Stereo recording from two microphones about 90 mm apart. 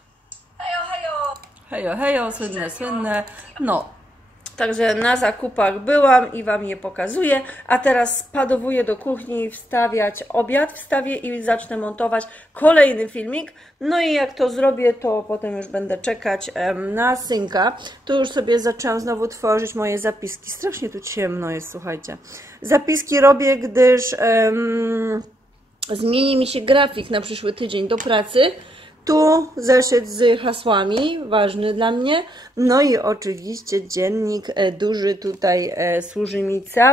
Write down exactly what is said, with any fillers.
Hejo, hejo. Hejo, hejo, słynne, słynne. No, także na zakupach byłam i wam je pokazuję, a teraz spadowuję do kuchni wstawiać obiad, wstawię i zacznę montować kolejny filmik. No i jak to zrobię, to potem już będę czekać na synka. Tu już sobie zaczęłam znowu tworzyć moje zapiski. Strasznie tu ciemno jest, słuchajcie. Zapiski robię, gdyż um, zmieni mi się grafik na przyszły tydzień do pracy. Tu zeszyt z hasłami, ważny dla mnie. No i oczywiście dziennik duży tutaj służy mi cały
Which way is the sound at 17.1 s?
45° right (ahead or behind).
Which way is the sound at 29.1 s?
40° right (ahead or behind).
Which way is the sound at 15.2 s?
15° left (ahead or behind).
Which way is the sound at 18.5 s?
40° right (ahead or behind).